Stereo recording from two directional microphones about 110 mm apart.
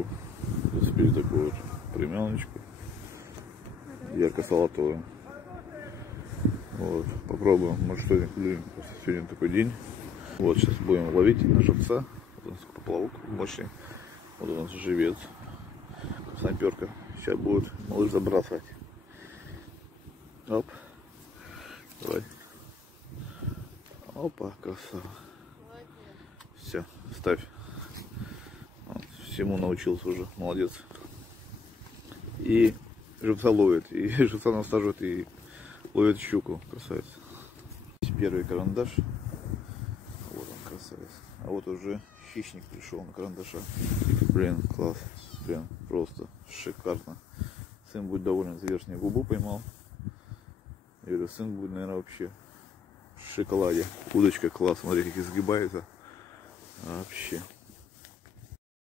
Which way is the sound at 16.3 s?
15° right (ahead or behind).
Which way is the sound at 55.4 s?
30° left (ahead or behind).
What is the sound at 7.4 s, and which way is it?
Speech, 25° right (ahead or behind).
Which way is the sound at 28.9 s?
Centre (ahead or behind).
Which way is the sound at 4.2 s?
25° right (ahead or behind).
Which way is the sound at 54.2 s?
Centre (ahead or behind).